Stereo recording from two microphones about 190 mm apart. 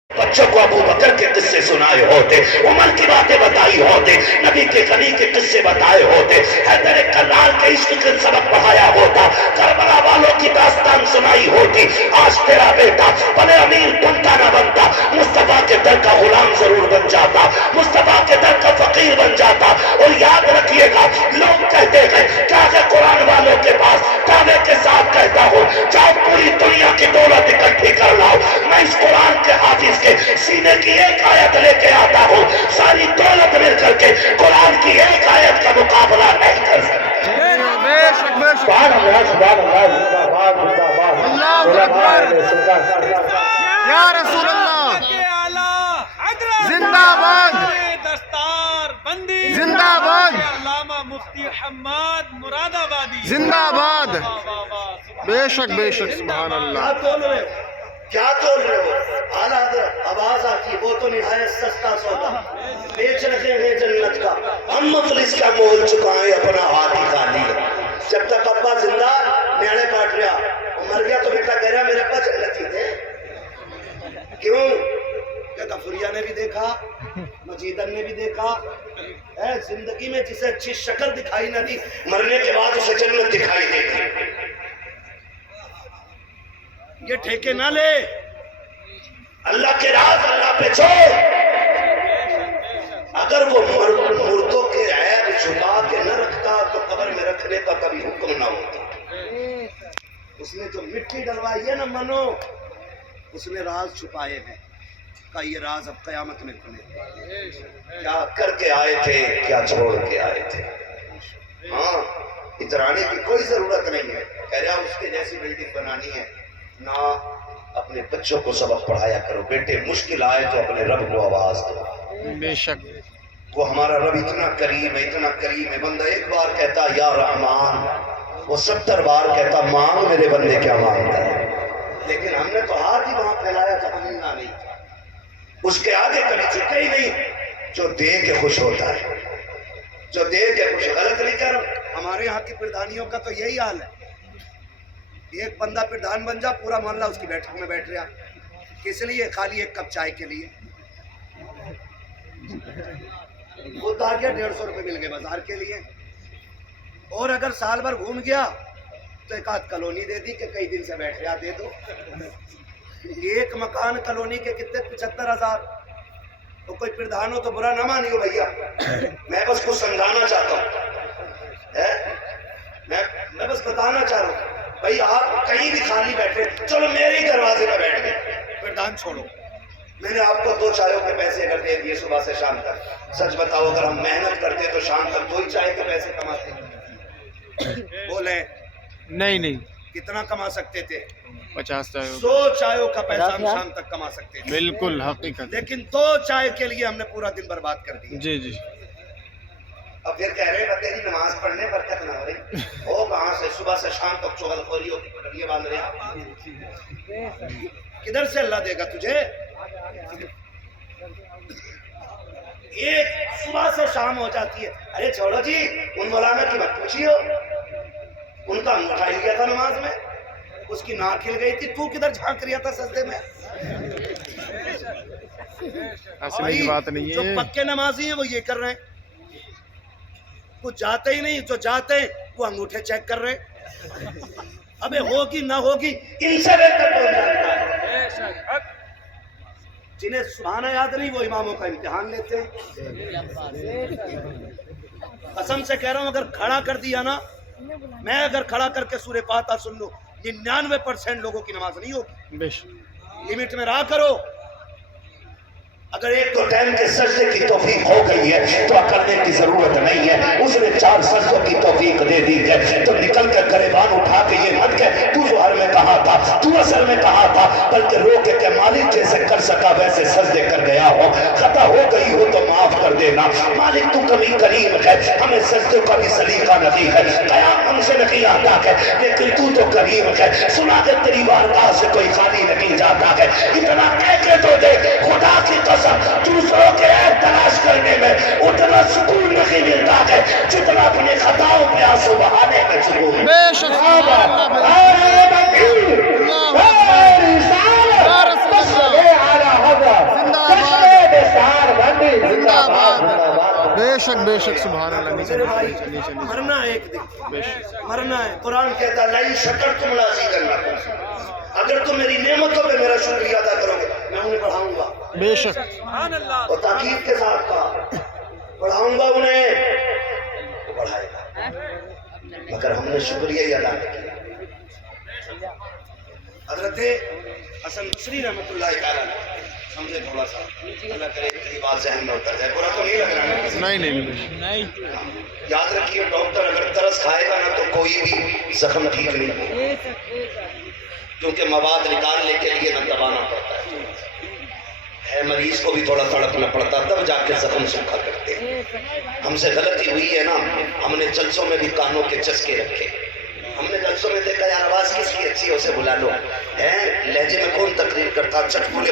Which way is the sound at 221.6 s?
Centre (ahead or behind).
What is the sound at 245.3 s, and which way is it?
A man's voice, centre (ahead or behind).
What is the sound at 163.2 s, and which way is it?
A man's voice, 10° right (ahead or behind).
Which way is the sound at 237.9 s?
15° right (ahead or behind).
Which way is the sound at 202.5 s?
5° left (ahead or behind).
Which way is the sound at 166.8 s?
Centre (ahead or behind).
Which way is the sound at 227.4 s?
5° left (ahead or behind).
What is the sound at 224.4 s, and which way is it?
Chatter, 65° right (ahead or behind).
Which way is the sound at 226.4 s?
Centre (ahead or behind).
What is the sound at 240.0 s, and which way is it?
A man's voice, 5° right (ahead or behind).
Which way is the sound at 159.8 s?
25° right (ahead or behind).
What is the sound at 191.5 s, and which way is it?
A man's voice, 5° left (ahead or behind).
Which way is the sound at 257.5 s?
40° right (ahead or behind).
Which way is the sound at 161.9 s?
60° left (ahead or behind).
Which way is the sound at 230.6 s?
5° left (ahead or behind).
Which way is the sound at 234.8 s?
Centre (ahead or behind).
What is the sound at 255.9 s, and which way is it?
A man's voice, centre (ahead or behind).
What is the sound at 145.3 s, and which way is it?
A man's voice, centre (ahead or behind).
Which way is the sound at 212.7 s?
5° left (ahead or behind).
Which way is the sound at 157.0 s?
5° right (ahead or behind).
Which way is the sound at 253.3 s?
Centre (ahead or behind).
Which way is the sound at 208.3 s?
5° left (ahead or behind).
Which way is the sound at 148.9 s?
Centre (ahead or behind).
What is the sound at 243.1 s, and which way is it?
Speech, 65° right (ahead or behind).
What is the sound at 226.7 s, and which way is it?
A man's voice, 15° right (ahead or behind).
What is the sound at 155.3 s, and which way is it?
A man's voice, 5° right (ahead or behind).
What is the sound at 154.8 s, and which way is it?
A man's voice, 25° right (ahead or behind).